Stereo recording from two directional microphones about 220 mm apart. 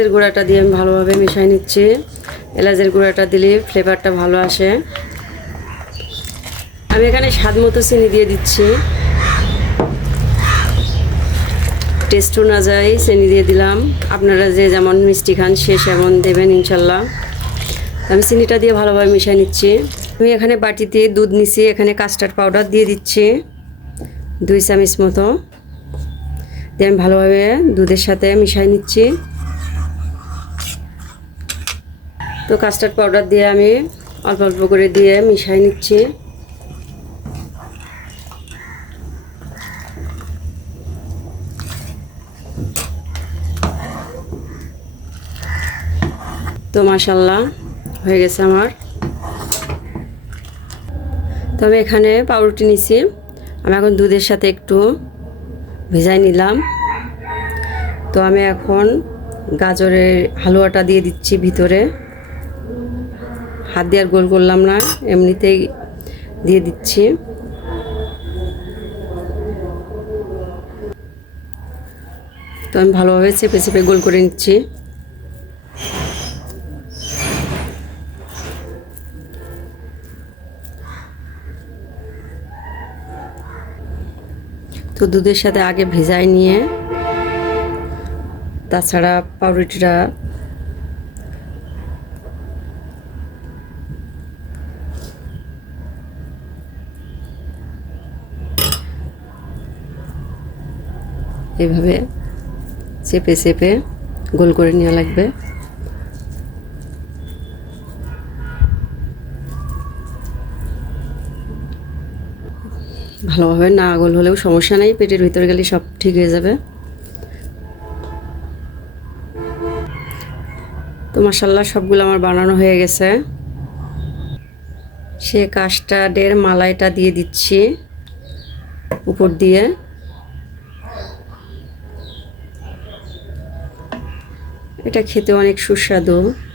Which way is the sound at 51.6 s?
50° left (ahead or behind).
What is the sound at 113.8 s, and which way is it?
Speech, 45° left (ahead or behind).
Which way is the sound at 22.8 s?
45° left (ahead or behind).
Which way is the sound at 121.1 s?
45° left (ahead or behind).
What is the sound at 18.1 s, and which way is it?
Speech, 50° left (ahead or behind).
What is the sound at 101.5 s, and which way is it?
Speech, 40° left (ahead or behind).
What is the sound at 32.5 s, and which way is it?
Speech, 50° left (ahead or behind).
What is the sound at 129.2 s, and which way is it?
Speech, 50° left (ahead or behind).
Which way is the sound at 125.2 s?
50° left (ahead or behind).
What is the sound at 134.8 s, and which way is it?
Speech, 50° left (ahead or behind).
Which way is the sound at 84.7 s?
50° left (ahead or behind).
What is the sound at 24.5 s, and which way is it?
Speech, 45° left (ahead or behind).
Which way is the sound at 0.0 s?
50° left (ahead or behind).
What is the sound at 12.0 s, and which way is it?
Speech, 50° left (ahead or behind).